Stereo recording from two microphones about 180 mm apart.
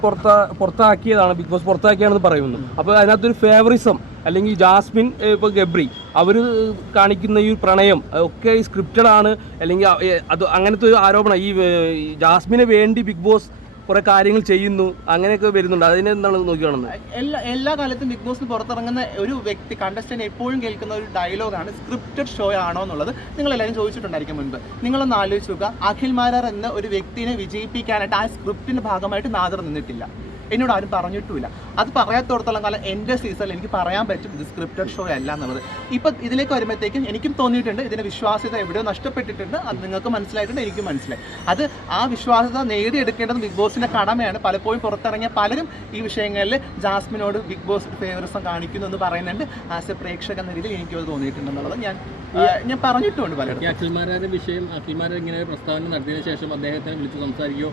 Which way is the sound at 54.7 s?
65° right (ahead or behind).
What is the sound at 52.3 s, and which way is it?
Speech, 10° left (ahead or behind).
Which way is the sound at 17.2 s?
10° left (ahead or behind).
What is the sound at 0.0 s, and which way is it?
Speech, 25° right (ahead or behind).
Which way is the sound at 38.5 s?
5° left (ahead or behind).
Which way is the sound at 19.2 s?
5° left (ahead or behind).